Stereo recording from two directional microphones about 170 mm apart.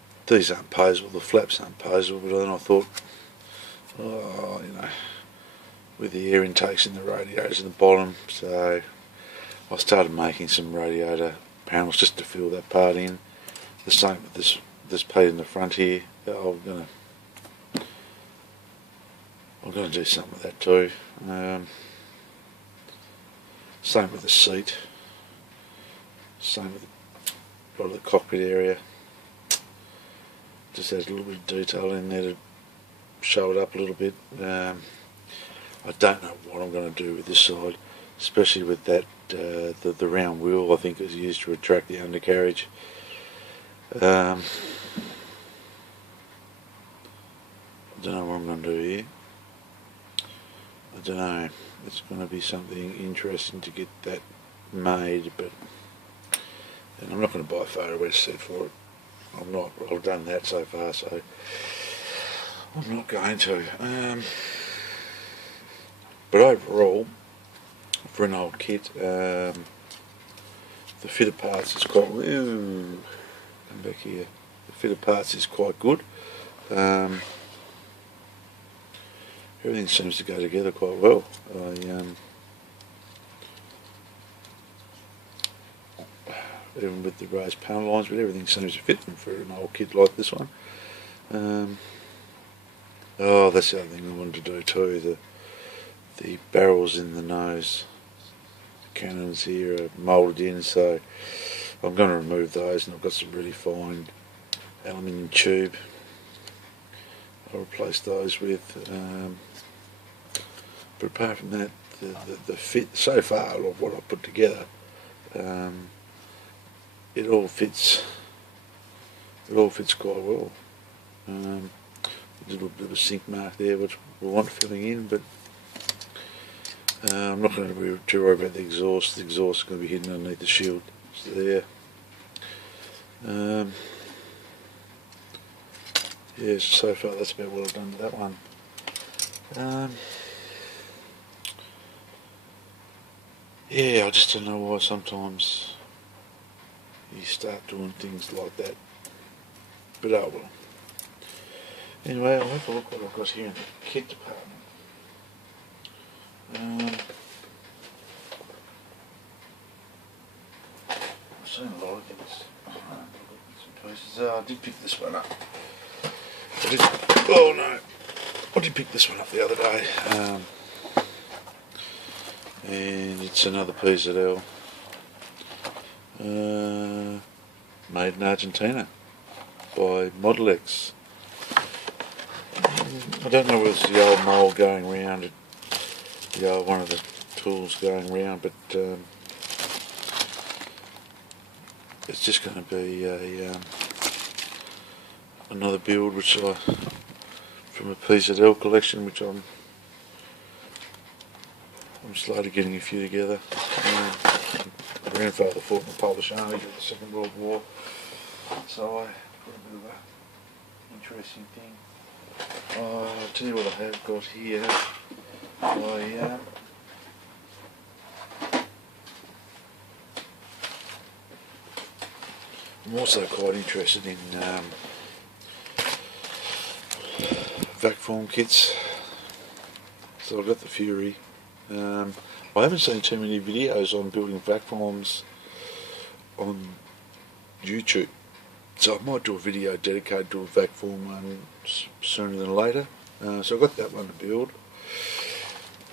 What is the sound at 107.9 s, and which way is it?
Speech, 50° right (ahead or behind).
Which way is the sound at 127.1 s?
50° right (ahead or behind).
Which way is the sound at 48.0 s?
45° right (ahead or behind).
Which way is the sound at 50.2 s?
45° right (ahead or behind).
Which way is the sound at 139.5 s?
50° right (ahead or behind).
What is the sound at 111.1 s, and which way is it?
Speech, 50° right (ahead or behind).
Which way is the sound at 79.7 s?
45° right (ahead or behind).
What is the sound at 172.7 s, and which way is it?
Speech, 40° right (ahead or behind).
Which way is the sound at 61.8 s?
50° right (ahead or behind).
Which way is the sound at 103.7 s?
30° right (ahead or behind).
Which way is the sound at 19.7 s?
50° right (ahead or behind).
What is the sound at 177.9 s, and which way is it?
Speech, 50° right (ahead or behind).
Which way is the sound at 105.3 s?
50° right (ahead or behind).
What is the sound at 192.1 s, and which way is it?
Speech, 45° right (ahead or behind).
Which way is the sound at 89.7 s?
50° right (ahead or behind).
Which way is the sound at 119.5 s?
50° right (ahead or behind).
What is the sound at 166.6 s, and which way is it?
Speech, 50° right (ahead or behind).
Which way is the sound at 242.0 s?
45° right (ahead or behind).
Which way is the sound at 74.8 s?
45° right (ahead or behind).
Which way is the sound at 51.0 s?
45° right (ahead or behind).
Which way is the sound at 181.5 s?
45° right (ahead or behind).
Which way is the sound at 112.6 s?
50° right (ahead or behind).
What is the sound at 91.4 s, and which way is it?
Speech, 50° right (ahead or behind).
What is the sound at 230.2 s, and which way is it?
Speech, 45° right (ahead or behind).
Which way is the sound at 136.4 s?
50° right (ahead or behind).